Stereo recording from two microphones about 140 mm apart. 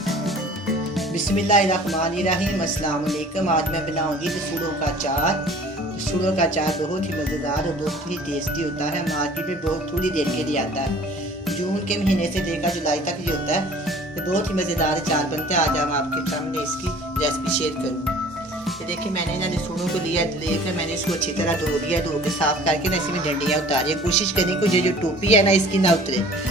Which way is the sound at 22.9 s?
50° left (ahead or behind).